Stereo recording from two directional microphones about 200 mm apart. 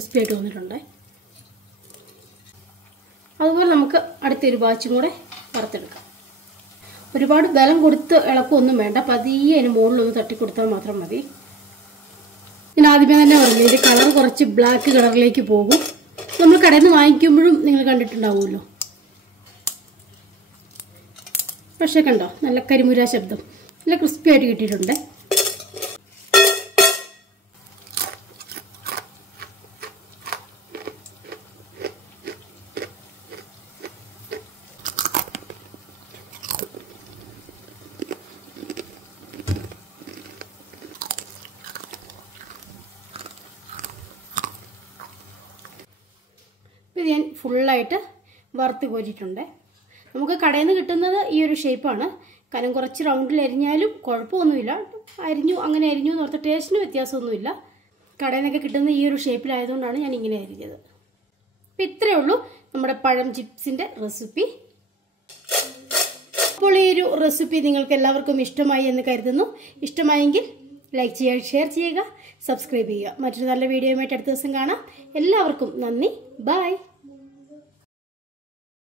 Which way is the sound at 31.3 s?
50° right (ahead or behind).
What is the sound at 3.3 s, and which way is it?
Speech, 50° right (ahead or behind).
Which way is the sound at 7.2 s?
50° right (ahead or behind).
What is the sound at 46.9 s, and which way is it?
A woman's voice, 30° right (ahead or behind).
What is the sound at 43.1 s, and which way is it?
Biting, 30° right (ahead or behind).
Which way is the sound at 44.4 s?
40° right (ahead or behind).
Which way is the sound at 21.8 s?
45° right (ahead or behind).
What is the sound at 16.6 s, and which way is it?
Speech, 50° right (ahead or behind).